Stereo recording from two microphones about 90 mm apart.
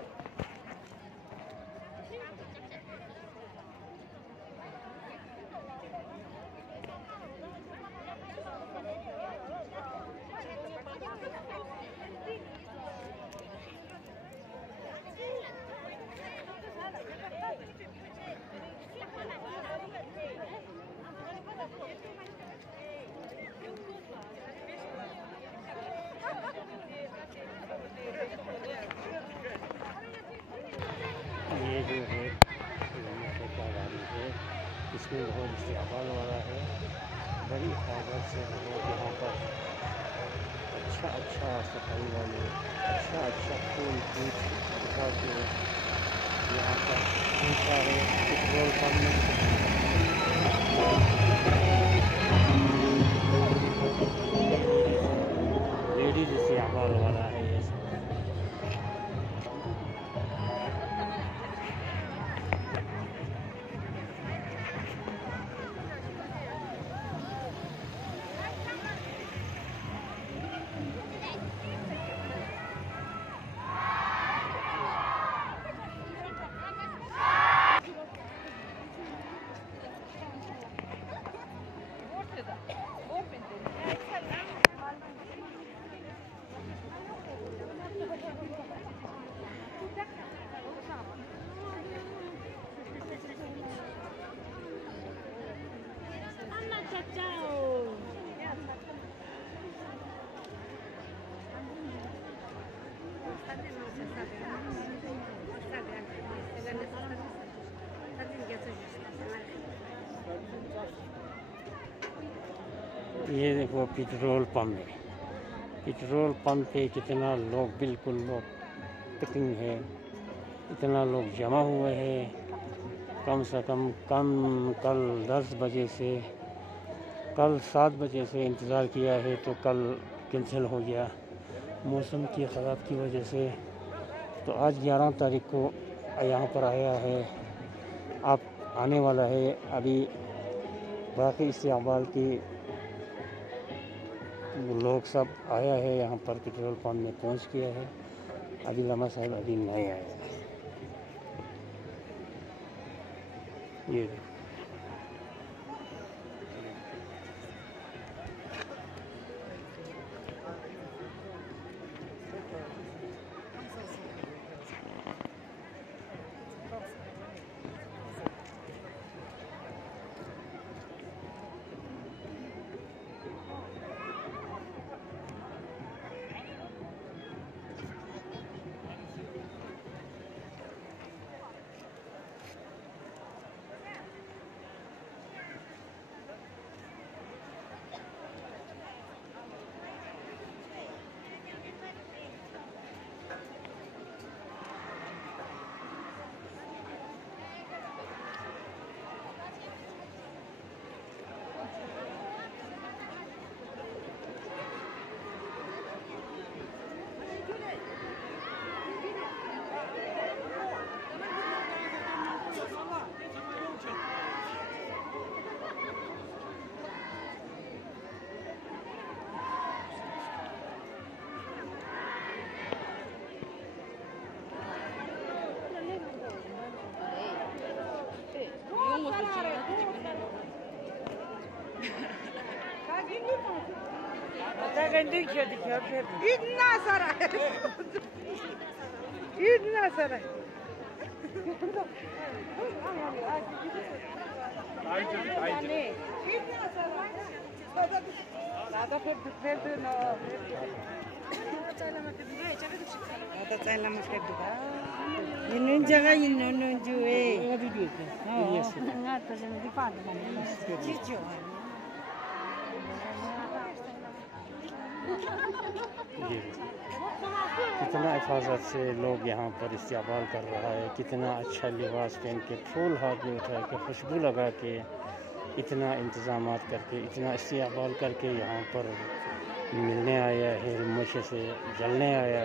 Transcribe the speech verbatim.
ये जो है का गाड़ी है, इसमें बहुत इस्तेमाल वाला है। बड़ी फायदा से बहुत यहाँ पर अच्छा अच्छा सफाई वाले अच्छा अच्छा फूल फूल प्रकार के यहाँ पर सारे पेट्रोल पंप लेडीज इस्तेमाल वाला है। ये ये देखो पेट्रोल पंप है। पेट्रोल पंप पे कितना लोग बिल्कुल लोग पिकिंग है, इतना लोग जमा हुए हैं। कम से कम कम कल दस बजे से कल सात बजे से इंतज़ार किया है तो कल कैंसिल हो गया मौसम की ख़राब की वजह से। तो आज ग्यारह तारीख को यहाँ पर आया है, आप आने वाला है। अभी बाकी इस्तेमाल की लोग सब आया है यहाँ पर पेट्रोल पंप में पहुँच गया है। अभी लम्हा साहब अभी नहीं आया है। ये इतना सारा है, इतना सारा है। आता फिर फिर ना आता चाहिए मत फिर दुका इन जगह इन इन जो है हाँ तो जब दिपात बने चीज़ कितना हिफाजत से लोग यहाँ पर इस्तेमाल कर रहा है। कितना अच्छा लिबास पहन के फूल हाथ में उठा के खुशबू लगा के इतना इंतज़ामात करके इतना इस्तेमाल करके यहाँ पर मिलने आया है, मुझे से जलने आया।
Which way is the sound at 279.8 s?
35° right (ahead or behind).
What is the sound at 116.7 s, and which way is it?
Speech, 5° left (ahead or behind).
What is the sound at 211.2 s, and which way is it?
Run, 30° right (ahead or behind).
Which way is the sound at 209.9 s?
35° right (ahead or behind).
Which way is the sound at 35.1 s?
15° right (ahead or behind).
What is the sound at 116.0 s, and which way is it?
Speech, 15° left (ahead or behind).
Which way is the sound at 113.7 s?
25° left (ahead or behind).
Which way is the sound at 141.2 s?
40° left (ahead or behind).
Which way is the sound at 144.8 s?
40° left (ahead or behind).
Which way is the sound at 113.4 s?
15° left (ahead or behind).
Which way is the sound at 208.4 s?
25° right (ahead or behind).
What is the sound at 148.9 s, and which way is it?
Speech, 55° left (ahead or behind).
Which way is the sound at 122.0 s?
5° right (ahead or behind).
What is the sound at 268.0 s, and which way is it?
Speech, 30° right (ahead or behind).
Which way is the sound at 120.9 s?
15° left (ahead or behind).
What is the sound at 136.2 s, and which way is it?
Speech, 35° left (ahead or behind).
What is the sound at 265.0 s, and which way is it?
Speech, 65° right (ahead or behind).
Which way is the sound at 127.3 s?
25° left (ahead or behind).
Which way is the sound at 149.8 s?
35° left (ahead or behind).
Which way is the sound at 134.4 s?
30° left (ahead or behind).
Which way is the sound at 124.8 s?
25° left (ahead or behind).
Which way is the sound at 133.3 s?
5° left (ahead or behind).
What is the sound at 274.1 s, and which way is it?
Speech, 30° right (ahead or behind).